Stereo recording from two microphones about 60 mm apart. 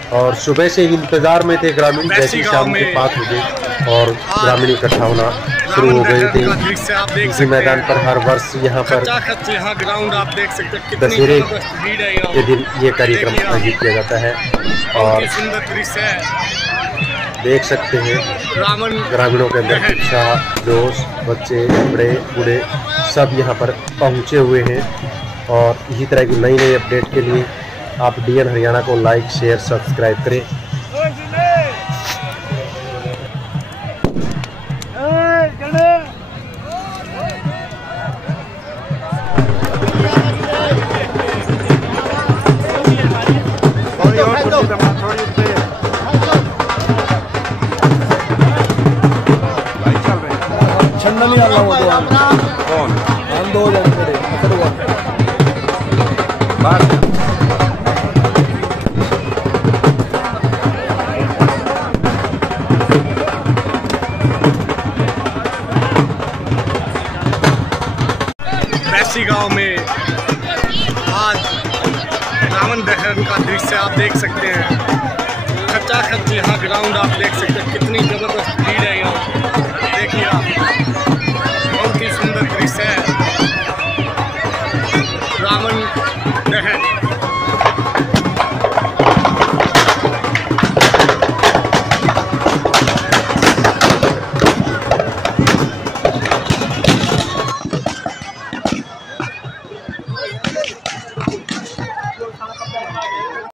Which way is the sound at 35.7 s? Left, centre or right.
Centre.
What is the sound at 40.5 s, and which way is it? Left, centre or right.
Music, centre.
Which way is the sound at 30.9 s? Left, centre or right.
Centre.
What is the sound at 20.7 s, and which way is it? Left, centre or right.
A man's voice, centre.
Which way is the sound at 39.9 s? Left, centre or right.
Right.